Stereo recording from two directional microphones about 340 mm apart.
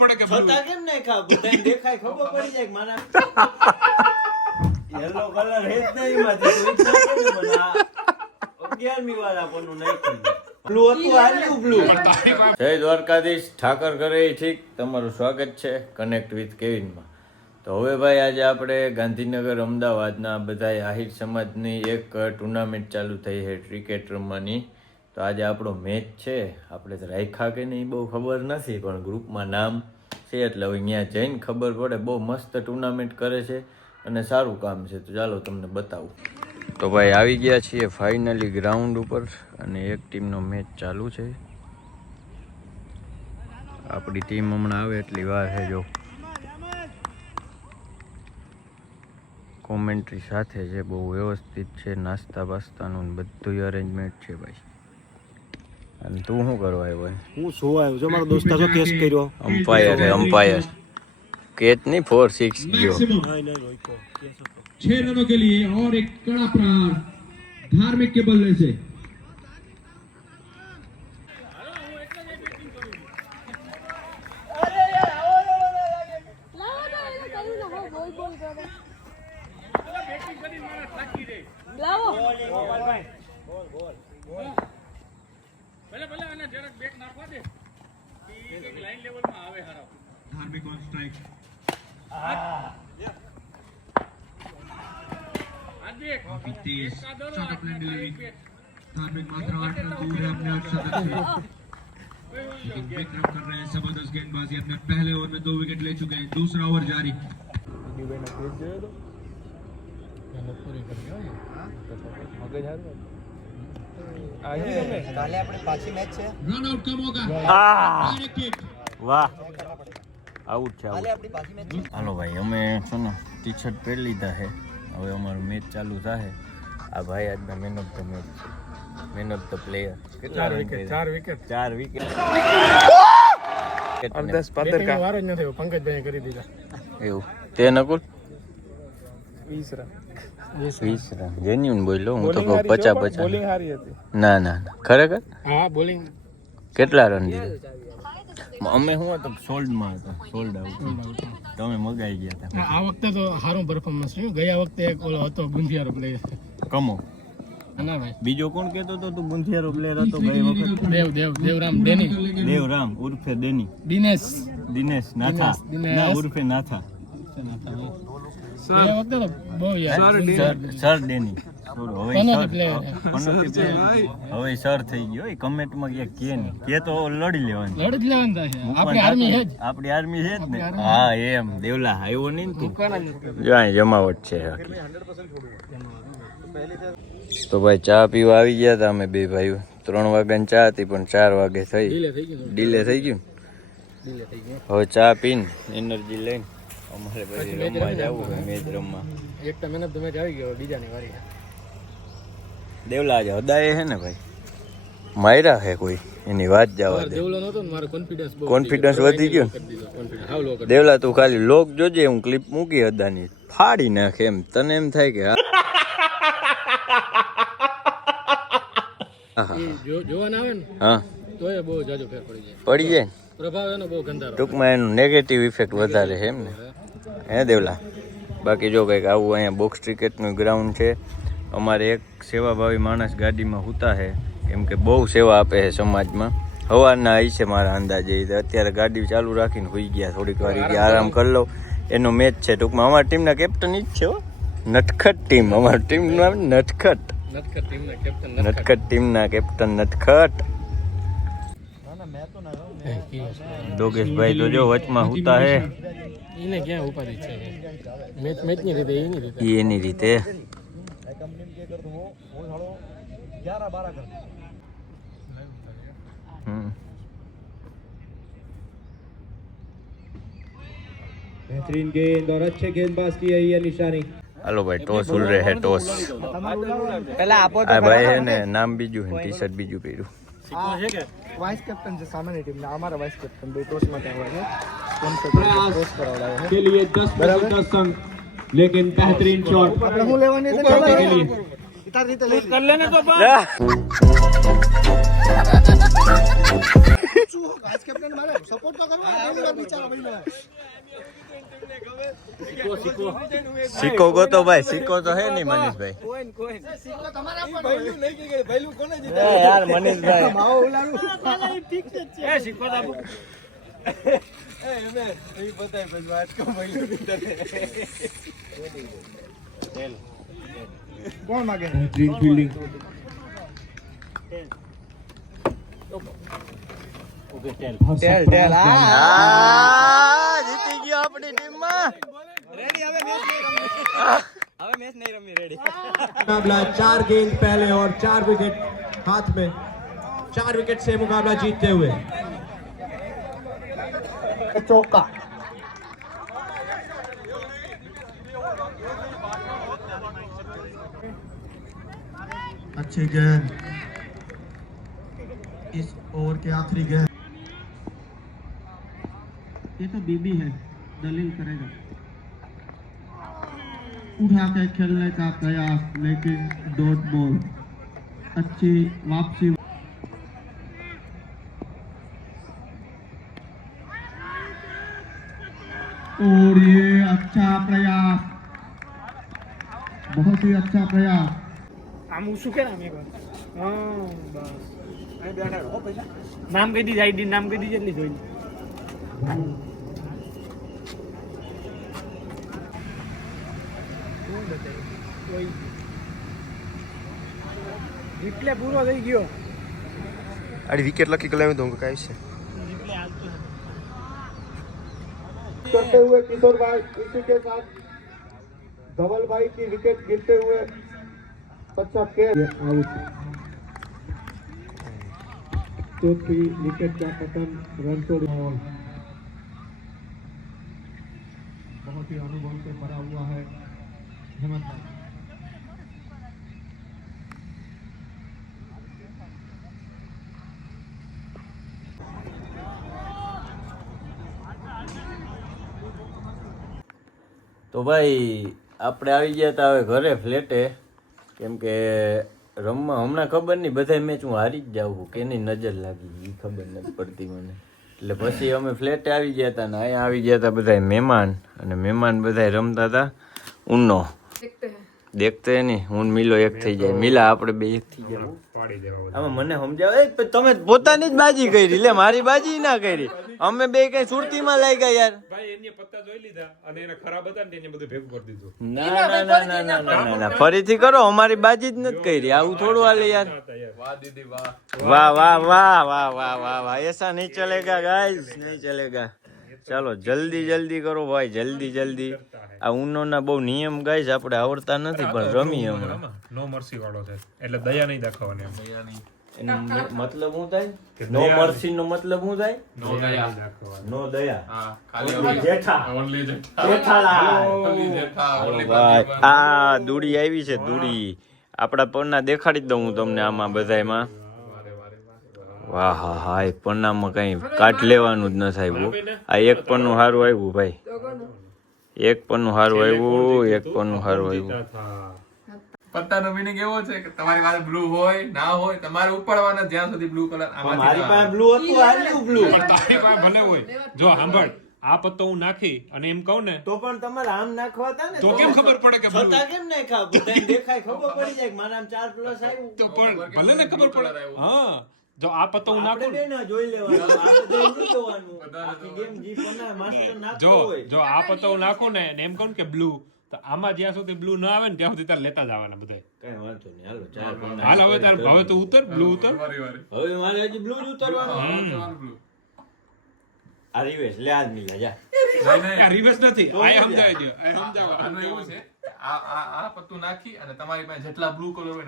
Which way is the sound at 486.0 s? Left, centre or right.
Right.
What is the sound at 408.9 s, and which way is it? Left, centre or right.
A man's voice, right.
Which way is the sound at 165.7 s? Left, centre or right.
Centre.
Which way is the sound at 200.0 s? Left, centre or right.
Left.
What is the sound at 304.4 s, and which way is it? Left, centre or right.
Speech, centre.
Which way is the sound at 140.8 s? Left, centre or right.
Centre.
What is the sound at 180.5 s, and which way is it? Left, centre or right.
Speech, centre.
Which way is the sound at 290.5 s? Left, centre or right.
Right.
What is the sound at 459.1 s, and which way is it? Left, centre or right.
Speech, centre.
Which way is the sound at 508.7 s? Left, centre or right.
Right.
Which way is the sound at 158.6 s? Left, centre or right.
Centre.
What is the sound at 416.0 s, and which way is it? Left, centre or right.
A man's voice, right.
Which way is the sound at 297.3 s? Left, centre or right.
Left.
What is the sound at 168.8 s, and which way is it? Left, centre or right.
Speech, centre.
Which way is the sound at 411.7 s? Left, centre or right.
Right.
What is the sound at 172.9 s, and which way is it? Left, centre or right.
Speech, left.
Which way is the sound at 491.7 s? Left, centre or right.
Centre.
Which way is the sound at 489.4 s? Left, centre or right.
Centre.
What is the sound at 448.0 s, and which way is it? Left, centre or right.
A man's voice, centre.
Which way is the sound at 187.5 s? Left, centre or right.
Centre.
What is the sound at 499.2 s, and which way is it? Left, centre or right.
Speech, centre.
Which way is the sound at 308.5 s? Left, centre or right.
Centre.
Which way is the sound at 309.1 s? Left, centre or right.
Right.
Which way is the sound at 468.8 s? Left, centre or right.
Centre.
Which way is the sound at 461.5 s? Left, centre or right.
Centre.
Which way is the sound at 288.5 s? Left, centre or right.
Right.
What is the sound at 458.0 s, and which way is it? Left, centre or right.
Speech, left.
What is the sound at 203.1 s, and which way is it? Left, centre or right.
Speech, left.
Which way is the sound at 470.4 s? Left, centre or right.
Centre.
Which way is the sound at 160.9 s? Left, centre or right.
Centre.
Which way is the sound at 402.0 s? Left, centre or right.
Right.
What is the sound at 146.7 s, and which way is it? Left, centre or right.
Speech, centre.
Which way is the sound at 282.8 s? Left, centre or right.
Centre.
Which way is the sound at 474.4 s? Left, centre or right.
Centre.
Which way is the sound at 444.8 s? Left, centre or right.
Centre.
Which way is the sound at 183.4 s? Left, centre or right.
Centre.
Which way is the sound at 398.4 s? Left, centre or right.
Right.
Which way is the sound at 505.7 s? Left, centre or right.
Centre.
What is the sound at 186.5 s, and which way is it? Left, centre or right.
Speech, right.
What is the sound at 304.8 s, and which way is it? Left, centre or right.
A man's voice, centre.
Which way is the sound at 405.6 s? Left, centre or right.
Right.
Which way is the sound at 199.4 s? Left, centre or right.
Centre.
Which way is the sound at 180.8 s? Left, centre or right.
Centre.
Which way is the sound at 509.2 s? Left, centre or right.
Centre.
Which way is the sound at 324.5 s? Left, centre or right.
Right.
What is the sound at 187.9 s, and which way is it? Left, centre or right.
Speech, centre.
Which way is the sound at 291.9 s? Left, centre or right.
Left.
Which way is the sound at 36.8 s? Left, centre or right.
Centre.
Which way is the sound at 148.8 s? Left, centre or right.
Centre.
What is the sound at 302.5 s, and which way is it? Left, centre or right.
A man's voice, left.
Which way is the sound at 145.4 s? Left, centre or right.
Left.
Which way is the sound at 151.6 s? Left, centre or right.
Centre.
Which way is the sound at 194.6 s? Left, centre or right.
Centre.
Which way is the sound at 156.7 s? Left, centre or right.
Centre.